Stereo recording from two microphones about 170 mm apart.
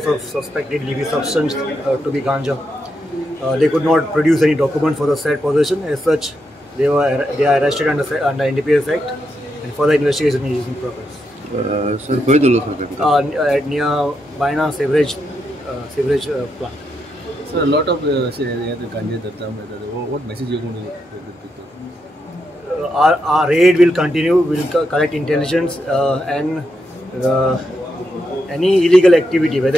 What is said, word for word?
of suspected illegal substance uh, to be ganja. Uh, they could not produce any document for the said possession. As such, they were they are arrested under under N D P S Act, and further investigation is in progress. Uh, sir, where the location? Uh, at near Baina Sewerage uh, Sewerage uh, plant. Sir, a lot of uh, say the ganja that what message you are going to give to people? Uh, our our raid will continue. We will collect intelligence uh, and uh, any illegal activity, whether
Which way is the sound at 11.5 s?
50° right (ahead or behind).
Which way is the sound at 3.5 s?
Centre (ahead or behind).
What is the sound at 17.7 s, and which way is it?
Speech, 80° right.